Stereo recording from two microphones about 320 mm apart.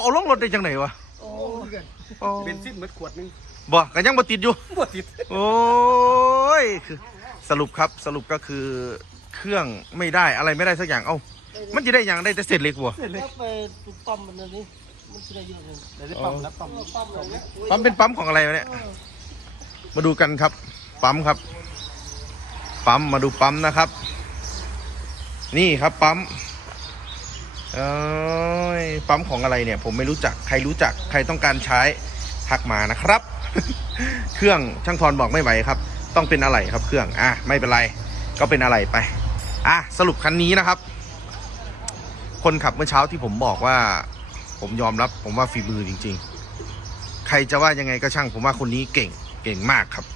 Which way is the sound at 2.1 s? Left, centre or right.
Centre.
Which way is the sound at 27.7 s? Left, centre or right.
Centre.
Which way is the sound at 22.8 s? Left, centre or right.
Centre.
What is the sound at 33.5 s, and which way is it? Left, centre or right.
Speech, centre.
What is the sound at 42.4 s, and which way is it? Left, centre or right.
Speech, centre.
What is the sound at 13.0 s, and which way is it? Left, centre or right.
Speech, centre.